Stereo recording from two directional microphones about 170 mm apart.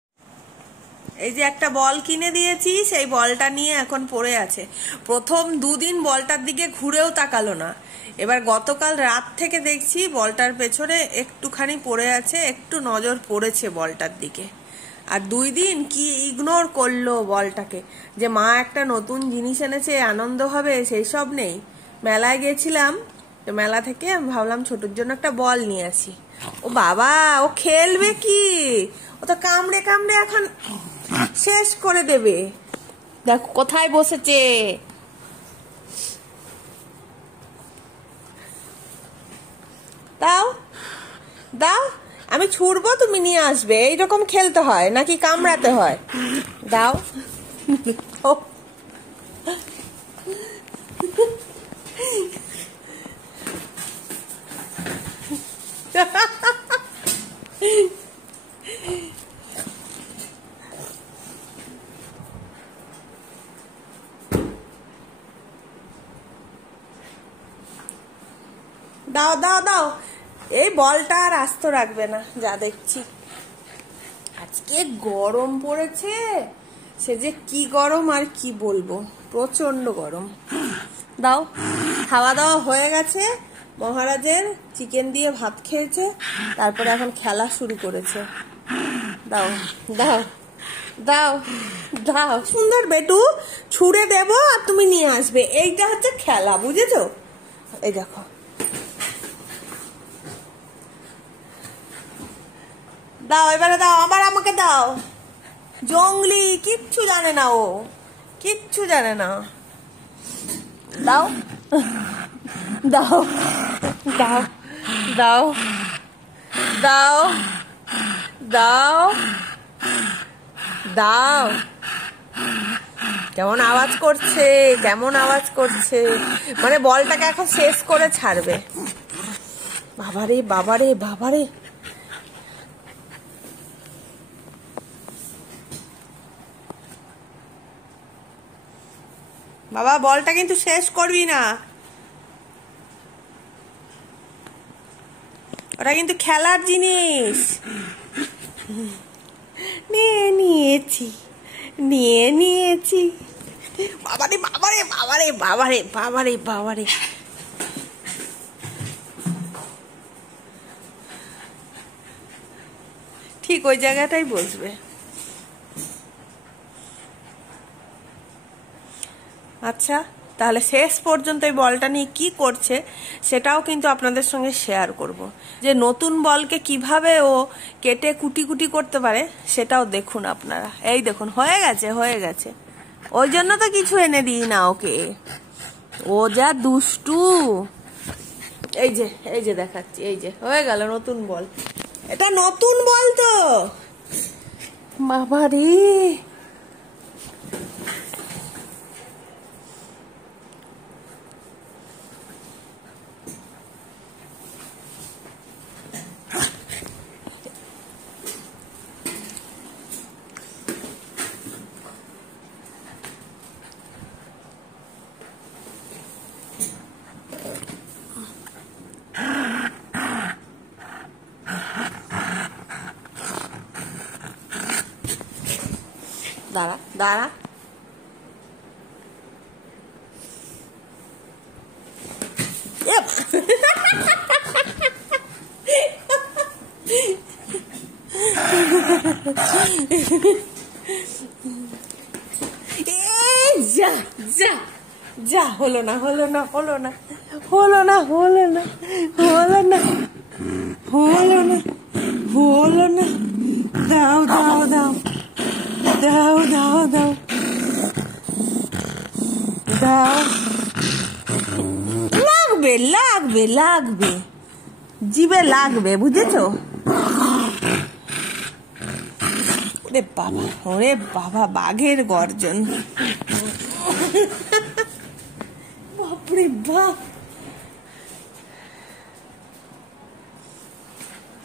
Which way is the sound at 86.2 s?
Centre (ahead or behind).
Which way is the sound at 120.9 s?
10° right (ahead or behind).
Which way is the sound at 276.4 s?
70° right (ahead or behind).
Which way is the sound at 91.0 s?
20° right (ahead or behind).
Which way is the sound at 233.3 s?
65° right (ahead or behind).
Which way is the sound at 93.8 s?
15° right (ahead or behind).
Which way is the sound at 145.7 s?
5° left (ahead or behind).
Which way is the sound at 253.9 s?
40° right (ahead or behind).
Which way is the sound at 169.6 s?
10° left (ahead or behind).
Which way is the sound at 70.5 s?
15° right (ahead or behind).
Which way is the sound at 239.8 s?
45° right (ahead or behind).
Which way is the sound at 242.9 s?
45° right (ahead or behind).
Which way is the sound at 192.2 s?
35° right (ahead or behind).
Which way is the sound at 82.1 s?
10° right (ahead or behind).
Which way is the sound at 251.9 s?
35° right (ahead or behind).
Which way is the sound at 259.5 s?
15° right (ahead or behind).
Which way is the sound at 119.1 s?
15° left (ahead or behind).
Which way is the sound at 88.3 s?
Centre (ahead or behind).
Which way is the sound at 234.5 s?
40° right (ahead or behind).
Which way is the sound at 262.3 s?
30° right (ahead or behind).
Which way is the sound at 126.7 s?
10° right (ahead or behind).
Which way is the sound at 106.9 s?
30° right (ahead or behind).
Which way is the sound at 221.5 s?
10° right (ahead or behind).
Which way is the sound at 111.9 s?
20° right (ahead or behind).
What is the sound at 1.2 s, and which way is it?
A woman's voice, 5° right (ahead or behind).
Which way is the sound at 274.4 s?
75° right (ahead or behind).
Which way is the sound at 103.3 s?
Centre (ahead or behind).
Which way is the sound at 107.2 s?
15° right (ahead or behind).